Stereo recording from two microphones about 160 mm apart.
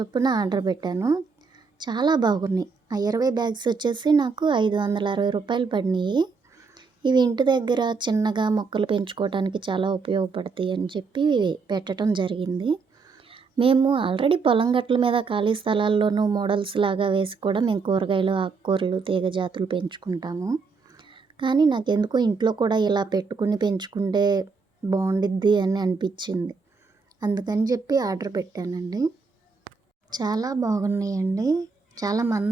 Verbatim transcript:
చొప్పున ఆర్డర్ పెట్టాను. చాలా బాగున్నాయి. ఆ ఇరవై బ్యాగ్స్ వచ్చేసి నాకు ఐదు వందల అరవై రూపాయలు పడినాయి. ఇవి ఇంటి దగ్గర చిన్నగా మొక్కలు పెంచుకోవడానికి చాలా ఉపయోగపడతాయి అని చెప్పి పెట్టడం జరిగింది. మేము ఆల్రెడీ పొలం గట్ల మీద ఖాళీ స్థలాల్లోనూ మోడల్స్ లాగా వేసి కూడా మేము కూరగాయలు, ఆకుకూరలు, తీగ జాతులు పెంచుకుంటాము. కానీ నాకెందుకో ఇంట్లో కూడా ఇలా పెట్టుకుని పెంచుకుంటే బాగుండిద్ది అని అనిపించింది. అందుకని చెప్పి ఆర్డర్ పెట్టానండి. చాలా బాగున్నాయండి. చాలా మంది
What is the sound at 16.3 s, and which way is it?
Speech, 30° right (ahead or behind).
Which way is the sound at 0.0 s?
25° right (ahead or behind).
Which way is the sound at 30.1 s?
25° right (ahead or behind).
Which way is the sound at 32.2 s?
10° right (ahead or behind).